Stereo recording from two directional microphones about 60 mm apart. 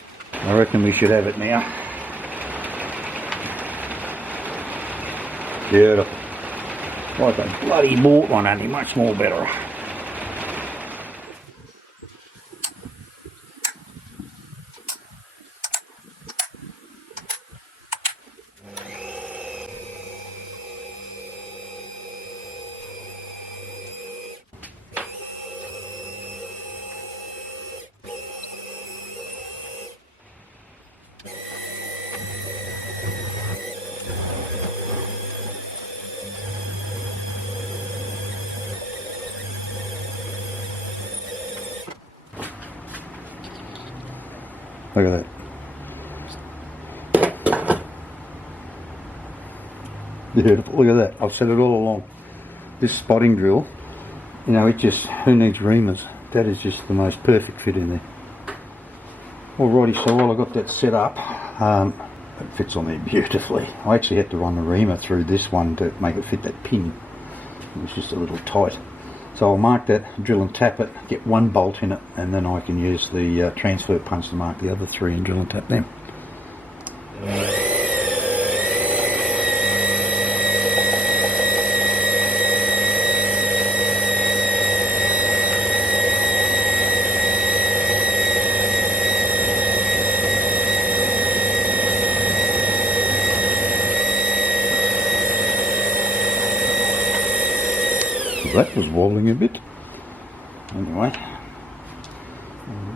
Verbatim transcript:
I reckon we should have it now. Beautiful. Like I bloody bought one, only much more better. Look at that. Beautiful. Look at that. I've said it all along. This spotting drill, you know, it just, who needs reamers? That is just the most perfect fit in there. Alrighty, so while I got that set up, um, it fits on there beautifully. I actually had to run the reamer through this one to make it fit that pin. It was just a little tight. So I'll mark that, drill and tap it, get one bolt in it, and then I can use the uh, transfer punch to mark the other three and drill and tap them. That was wobbling a bit. Anyway.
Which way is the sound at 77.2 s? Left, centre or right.
Right.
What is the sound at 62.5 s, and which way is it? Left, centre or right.
Speech, left.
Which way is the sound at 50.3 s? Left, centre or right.
Left.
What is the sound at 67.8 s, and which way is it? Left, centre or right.
Speech, left.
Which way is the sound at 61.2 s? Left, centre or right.
Left.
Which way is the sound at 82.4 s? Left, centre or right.
Right.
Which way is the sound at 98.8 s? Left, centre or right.
Left.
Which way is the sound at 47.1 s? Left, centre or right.
Right.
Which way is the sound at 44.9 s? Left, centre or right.
Left.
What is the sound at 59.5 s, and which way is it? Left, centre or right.
Speech, left.